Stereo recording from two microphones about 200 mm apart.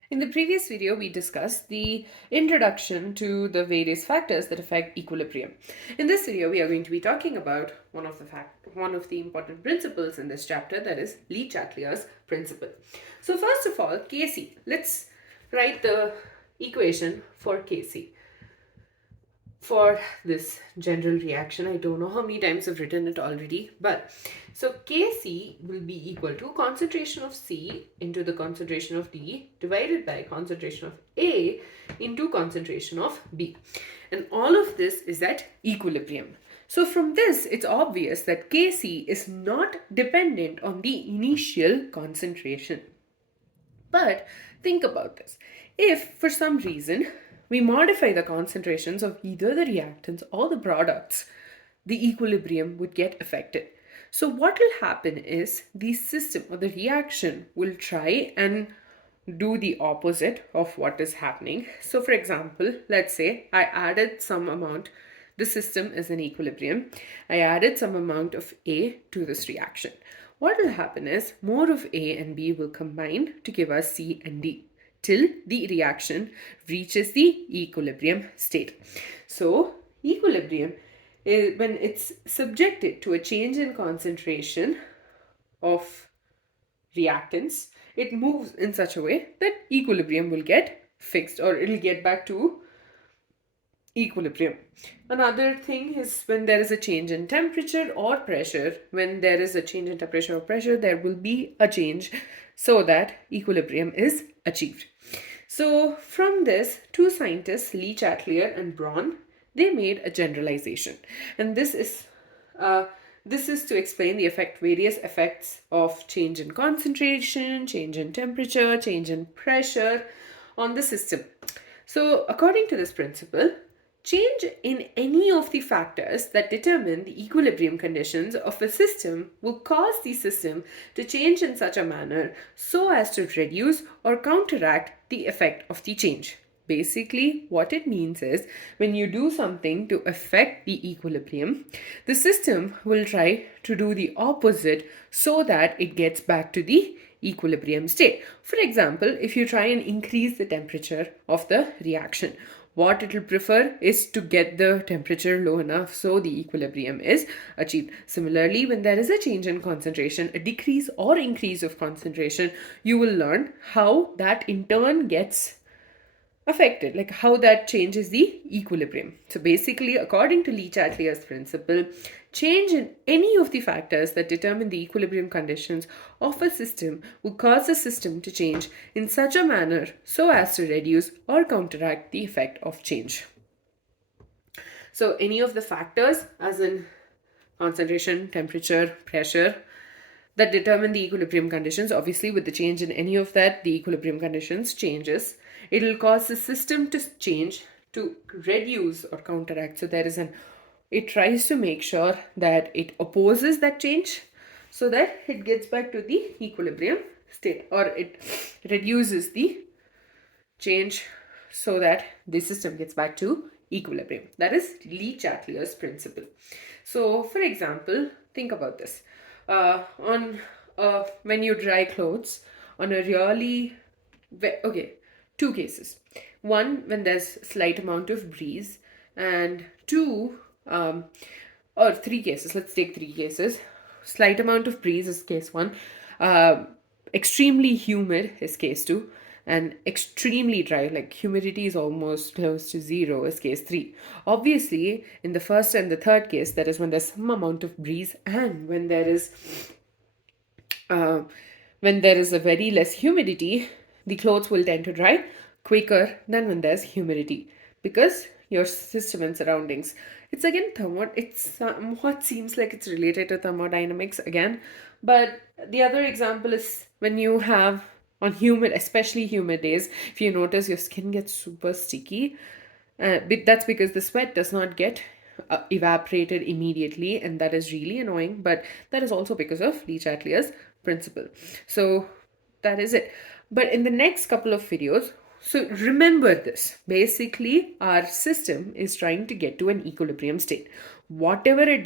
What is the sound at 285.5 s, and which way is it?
Speech, 65° right (ahead or behind).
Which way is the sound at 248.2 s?
60° right (ahead or behind).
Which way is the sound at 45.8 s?
55° right (ahead or behind).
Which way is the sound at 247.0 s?
30° right (ahead or behind).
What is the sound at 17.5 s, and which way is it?
Speech, 55° right (ahead or behind).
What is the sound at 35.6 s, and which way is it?
Speech, 40° right (ahead or behind).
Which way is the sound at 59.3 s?
40° right (ahead or behind).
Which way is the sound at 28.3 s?
60° right (ahead or behind).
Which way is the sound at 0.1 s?
25° right (ahead or behind).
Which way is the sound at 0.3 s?
40° right (ahead or behind).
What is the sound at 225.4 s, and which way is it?
Speech, 35° right (ahead or behind).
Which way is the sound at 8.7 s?
55° right (ahead or behind).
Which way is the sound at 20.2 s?
55° right (ahead or behind).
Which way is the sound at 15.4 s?
65° right (ahead or behind).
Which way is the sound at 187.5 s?
65° right (ahead or behind).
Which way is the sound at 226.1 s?
50° right (ahead or behind).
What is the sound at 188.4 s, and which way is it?
Speech, 40° right (ahead or behind).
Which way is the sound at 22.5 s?
65° right (ahead or behind).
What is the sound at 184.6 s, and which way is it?
Speech, 65° right (ahead or behind).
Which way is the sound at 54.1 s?
55° right (ahead or behind).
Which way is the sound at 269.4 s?
30° right (ahead or behind).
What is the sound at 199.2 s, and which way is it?
Speech, 55° right (ahead or behind).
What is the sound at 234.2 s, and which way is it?
Speech, 50° right (ahead or behind).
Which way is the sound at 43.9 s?
55° right (ahead or behind).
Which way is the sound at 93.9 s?
55° right (ahead or behind).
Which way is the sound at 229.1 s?
45° right (ahead or behind).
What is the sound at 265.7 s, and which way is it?
A woman's voice, 65° right (ahead or behind).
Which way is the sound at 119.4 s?
65° right (ahead or behind).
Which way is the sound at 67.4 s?
40° right (ahead or behind).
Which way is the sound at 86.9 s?
65° right (ahead or behind).